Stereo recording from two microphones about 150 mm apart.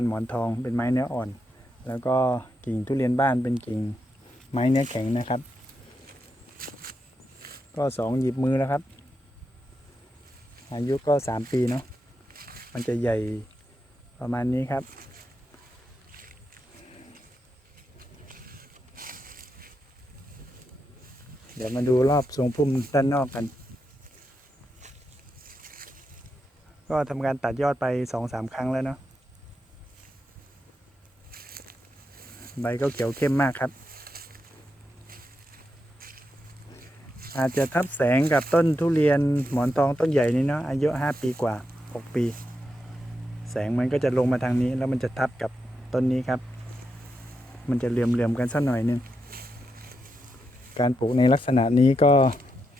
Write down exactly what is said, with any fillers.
หมอนทองเป็นไม้เนื้ออ่อนแล้วก็กิ่งทุเรียนบ้านเป็นกิ่งไม้เนื้อแข็งนะครับก็สองหยิบมือแล้วครับอายุก็สามปีเนาะมันจะใหญ่ประมาณนี้ครับเดี๋ยวมาดูรอบทรงพุ่มด้านนอกกันก็ทำการตัดยอดไป สองถึงสาม ครั้งแล้วเนาะใบก็เขียวเข้มมากครับอาจจะทับแสงกับต้นทุเรียนหมอนทองต้นใหญ่นี้เนาะอายุห้าปีกว่าหกปีแสงมันก็จะลงมาทางนี้แล้วมันจะทับกับต้นนี้ครับมันจะเหลื่อมๆกันสักหน่อยนึงการปลูกในลักษณะนี้ก็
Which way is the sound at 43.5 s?
5° left (ahead or behind).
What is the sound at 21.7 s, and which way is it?
Speech, 20° left (ahead or behind).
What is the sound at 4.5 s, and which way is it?
Speech, 40° left (ahead or behind).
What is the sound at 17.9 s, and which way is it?
Vehicle, 70° right (ahead or behind).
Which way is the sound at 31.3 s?
85° right.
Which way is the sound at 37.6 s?
10° left (ahead or behind).